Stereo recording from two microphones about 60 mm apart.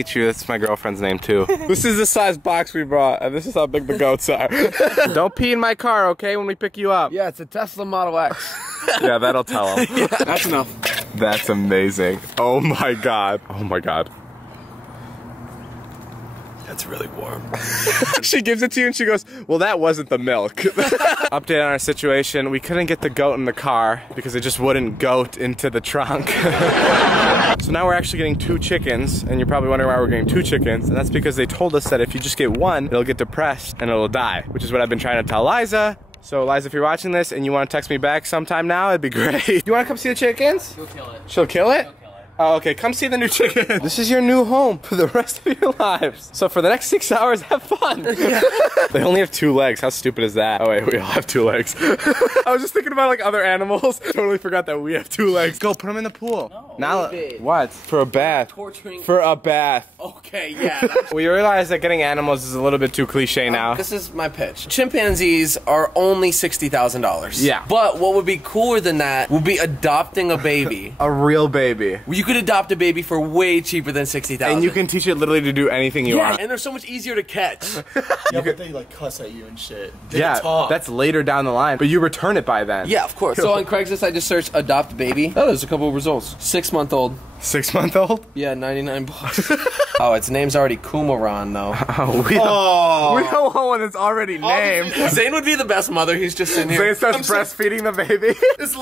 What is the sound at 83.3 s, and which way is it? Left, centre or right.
Speech, centre.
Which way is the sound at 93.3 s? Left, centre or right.
Centre.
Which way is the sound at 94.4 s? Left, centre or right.
Right.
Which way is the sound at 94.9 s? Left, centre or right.
Centre.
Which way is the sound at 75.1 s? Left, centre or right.
Centre.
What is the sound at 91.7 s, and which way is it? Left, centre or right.
Speech, centre.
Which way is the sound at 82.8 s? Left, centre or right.
Centre.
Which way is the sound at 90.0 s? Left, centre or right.
Centre.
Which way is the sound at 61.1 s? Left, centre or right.
Centre.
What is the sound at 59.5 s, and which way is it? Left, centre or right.
Speech, right.